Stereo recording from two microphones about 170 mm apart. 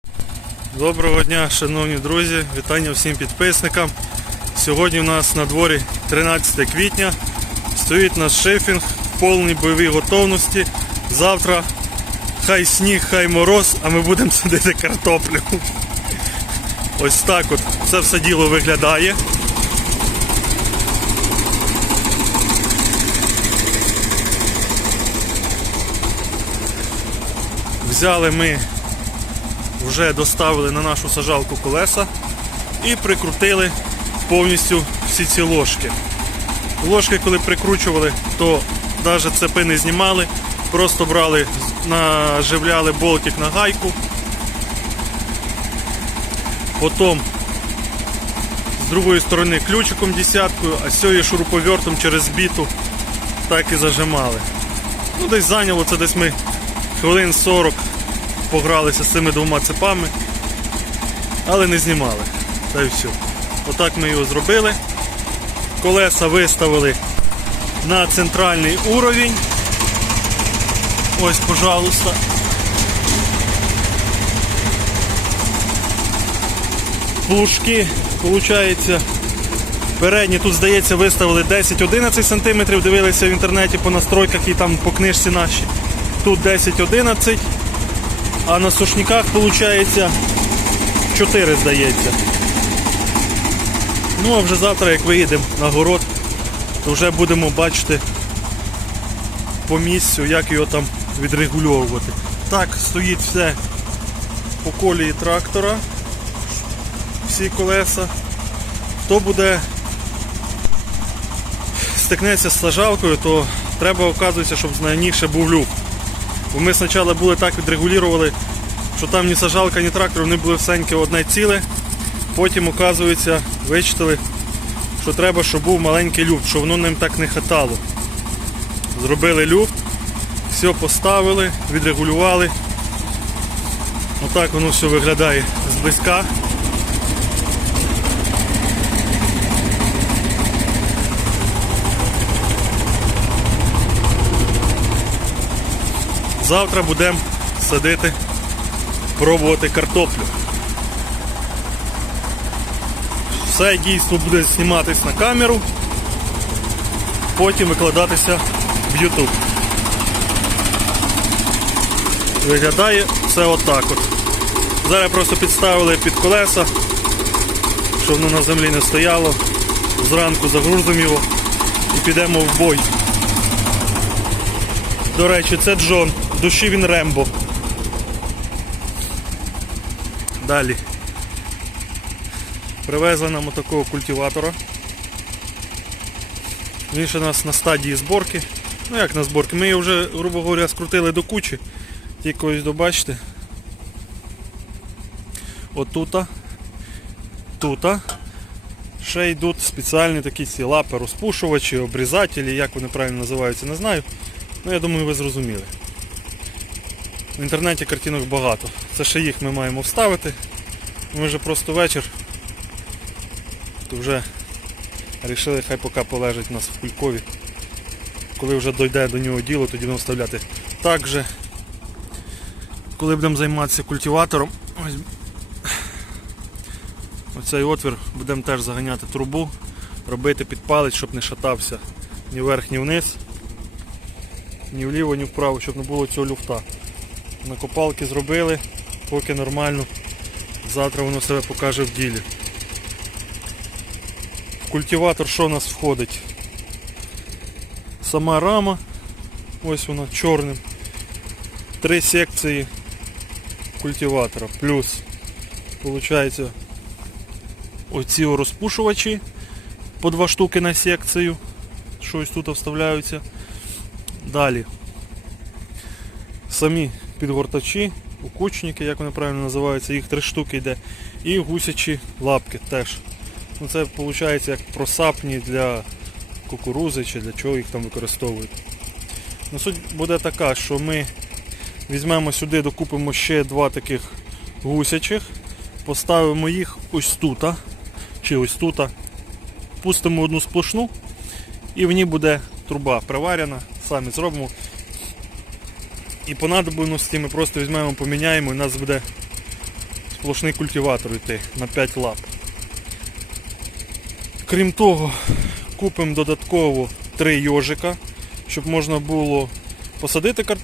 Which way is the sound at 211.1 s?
Centre (ahead or behind).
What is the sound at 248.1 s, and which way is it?
Speech, centre (ahead or behind).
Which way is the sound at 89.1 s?
10° right (ahead or behind).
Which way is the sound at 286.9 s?
Centre (ahead or behind).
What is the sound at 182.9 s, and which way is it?
Speech, centre (ahead or behind).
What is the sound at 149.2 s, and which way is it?
Speech, 5° right (ahead or behind).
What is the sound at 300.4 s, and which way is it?
Speech, centre (ahead or behind).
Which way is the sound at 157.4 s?
5° right (ahead or behind).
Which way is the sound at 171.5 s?
30° left (ahead or behind).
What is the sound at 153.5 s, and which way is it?
Speech, centre (ahead or behind).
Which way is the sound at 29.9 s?
Centre (ahead or behind).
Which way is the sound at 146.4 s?
Centre (ahead or behind).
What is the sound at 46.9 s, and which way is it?
Speech, centre (ahead or behind).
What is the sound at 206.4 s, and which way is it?
Engine, 55° left (ahead or behind).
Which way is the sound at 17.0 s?
Centre (ahead or behind).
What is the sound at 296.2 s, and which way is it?
Speech, centre (ahead or behind).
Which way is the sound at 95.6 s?
Centre (ahead or behind).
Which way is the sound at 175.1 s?
10° right (ahead or behind).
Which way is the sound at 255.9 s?
5° right (ahead or behind).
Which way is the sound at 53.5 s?
10° left (ahead or behind).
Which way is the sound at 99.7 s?
Centre (ahead or behind).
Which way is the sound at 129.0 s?
Centre (ahead or behind).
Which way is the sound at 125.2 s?
Centre (ahead or behind).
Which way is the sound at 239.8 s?
50° left (ahead or behind).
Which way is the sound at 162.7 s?
5° left (ahead or behind).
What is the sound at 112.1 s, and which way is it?
Speech, centre (ahead or behind).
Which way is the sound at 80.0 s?
Centre (ahead or behind).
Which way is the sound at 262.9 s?
5° right (ahead or behind).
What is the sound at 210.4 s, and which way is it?
Engine, 50° left (ahead or behind).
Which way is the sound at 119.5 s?
5° left (ahead or behind).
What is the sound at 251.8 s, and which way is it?
Speech, centre (ahead or behind).